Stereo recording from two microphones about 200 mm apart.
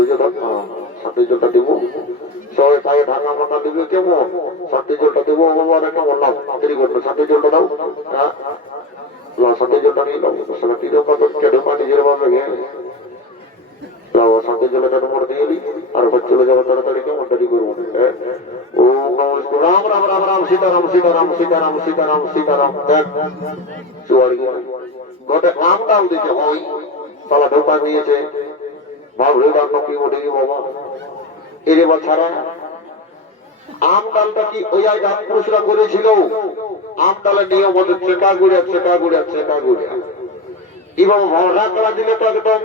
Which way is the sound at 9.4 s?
45° left (ahead or behind).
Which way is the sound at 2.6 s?
40° left (ahead or behind).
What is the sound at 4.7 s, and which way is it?
A man's voice, 40° left (ahead or behind).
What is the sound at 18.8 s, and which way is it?
A man's voice, 35° left (ahead or behind).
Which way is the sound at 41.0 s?
40° left (ahead or behind).